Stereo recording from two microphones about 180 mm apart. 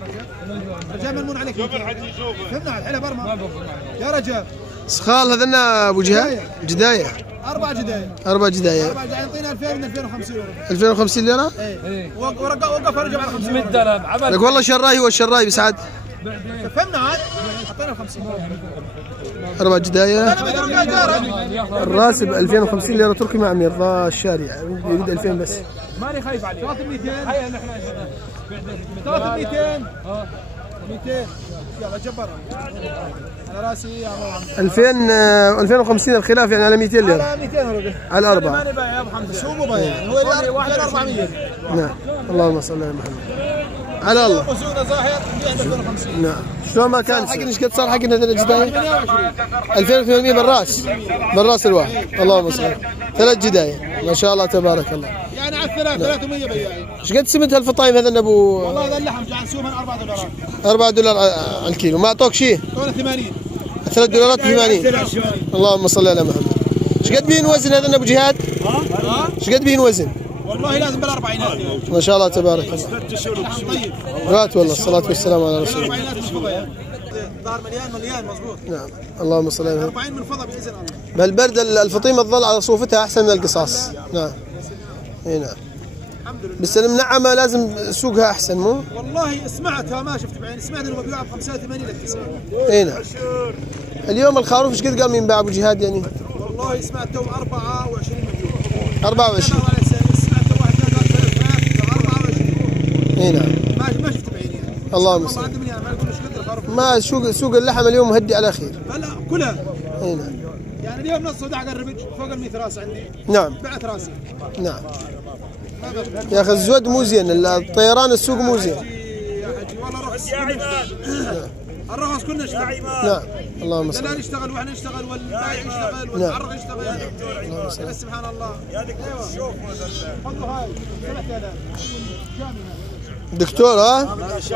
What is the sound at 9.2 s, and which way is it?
Speech, 40° right (ahead or behind).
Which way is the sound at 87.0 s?
5° left (ahead or behind).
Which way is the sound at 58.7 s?
20° right (ahead or behind).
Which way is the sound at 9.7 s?
15° right (ahead or behind).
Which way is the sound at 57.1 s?
10° left (ahead or behind).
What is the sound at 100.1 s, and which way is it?
Vehicle, 35° right (ahead or behind).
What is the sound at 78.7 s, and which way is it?
A man's voice, 5° left (ahead or behind).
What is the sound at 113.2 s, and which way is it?
Speech, centre (ahead or behind).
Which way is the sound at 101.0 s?
60° right (ahead or behind).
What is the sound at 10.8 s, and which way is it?
A man's voice, 10° left (ahead or behind).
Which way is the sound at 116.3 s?
5° left (ahead or behind).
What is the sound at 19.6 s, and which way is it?
A man's voice, 10° left (ahead or behind).